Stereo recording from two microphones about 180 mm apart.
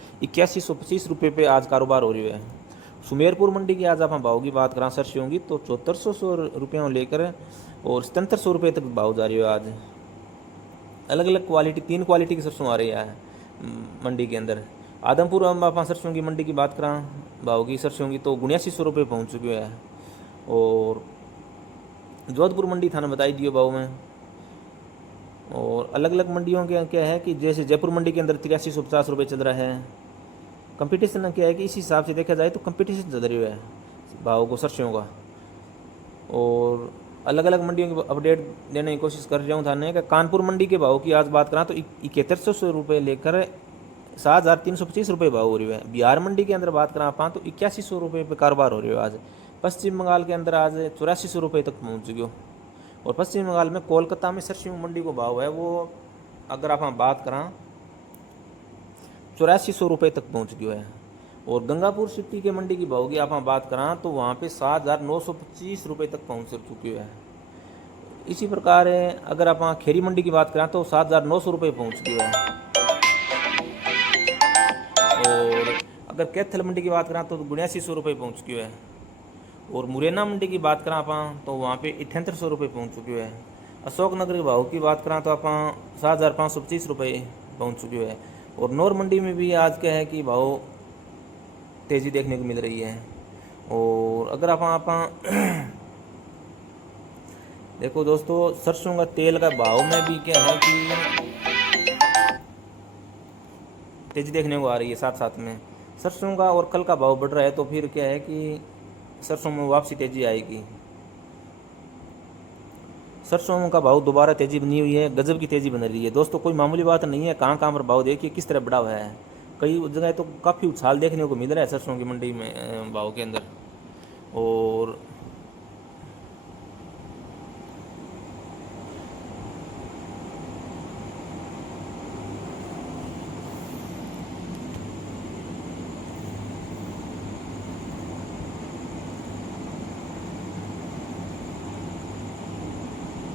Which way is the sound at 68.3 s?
30° right (ahead or behind).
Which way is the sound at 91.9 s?
25° right (ahead or behind).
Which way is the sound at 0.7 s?
30° right (ahead or behind).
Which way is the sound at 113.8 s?
45° right (ahead or behind).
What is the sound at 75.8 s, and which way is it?
A man's voice, 10° right (ahead or behind).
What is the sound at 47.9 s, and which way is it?
Speech, 40° right (ahead or behind).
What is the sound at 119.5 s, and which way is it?
A man's voice, 30° right (ahead or behind).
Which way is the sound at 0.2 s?
50° right (ahead or behind).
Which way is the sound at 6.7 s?
40° right (ahead or behind).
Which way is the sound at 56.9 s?
30° right (ahead or behind).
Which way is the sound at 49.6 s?
30° right (ahead or behind).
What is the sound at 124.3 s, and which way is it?
A man's voice, 10° right (ahead or behind).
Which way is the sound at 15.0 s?
30° right (ahead or behind).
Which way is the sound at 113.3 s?
35° right (ahead or behind).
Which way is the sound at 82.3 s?
25° right (ahead or behind).